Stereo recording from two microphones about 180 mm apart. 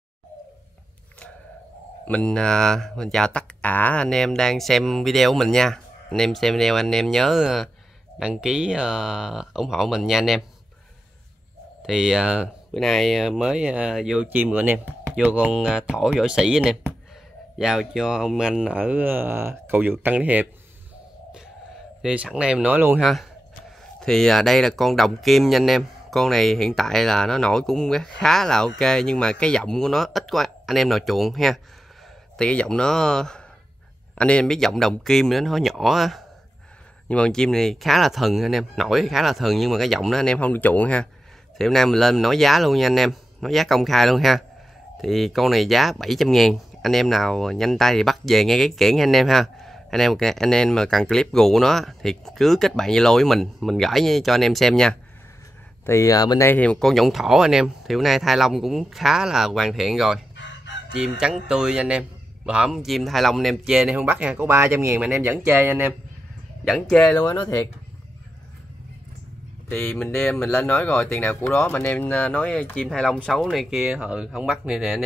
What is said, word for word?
Mình uh, mình chào tất cả anh em đang xem video của mình nha. Anh em xem video anh em nhớ uh, đăng ký uh, ủng hộ mình nha anh em. Thì uh, bữa nay mới uh, vô chim rồi anh em, vô con uh, thổ võ sĩ anh em, giao cho ông anh ở uh, cầu vượt Tân Lý Hiệp. Thì sẵn đây mình nói luôn ha. Thì uh, đây là con đồng kim nha anh em. Con này hiện tại là nó nổi cũng khá là ok, nhưng mà cái giọng của nó ít quá anh em nào chuộng ha. Thì cái giọng nó, anh em biết giọng đồng kim nó nhỏ á, nhưng mà con chim này khá là thần anh em, nổi khá là thần, nhưng mà cái giọng nó anh em không được chuộng ha. Thì hôm nay mình lên mình nói giá luôn nha anh em, nói giá công khai luôn ha. Thì con này giá bảy trăm ngàn, anh em nào nhanh tay thì bắt về ngay cái kiển anh em ha. Anh em anh em mà cần clip gù của nó thì cứ kết bạn Zalo với mình, mình gửi cho anh em xem nha. Thì uh, bên đây thì một con giọng thổ anh em, thì hôm nay thai lông cũng khá là hoàn thiện rồi, chim trắng tươi nha anh em. Bữa hổm chim thai lông anh em chê này không bắt nha, có ba trăm ngàn mà anh em vẫn chê nha anh em, vẫn chê luôn á, nói thiệt. Thì mình đem mình lên nói rồi, tiền nào của đó, mà anh em nói chim thai lông xấu này kia hồi không bắt này nè anh em.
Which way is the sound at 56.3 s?
15° left (ahead or behind).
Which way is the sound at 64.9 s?
5° right (ahead or behind).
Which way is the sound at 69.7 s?
10° left (ahead or behind).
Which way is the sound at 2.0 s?
5° left (ahead or behind).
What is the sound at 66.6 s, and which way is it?
A man's voice, 5° left (ahead or behind).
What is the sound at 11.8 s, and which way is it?
Speech, 5° right (ahead or behind).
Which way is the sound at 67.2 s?
20° left (ahead or behind).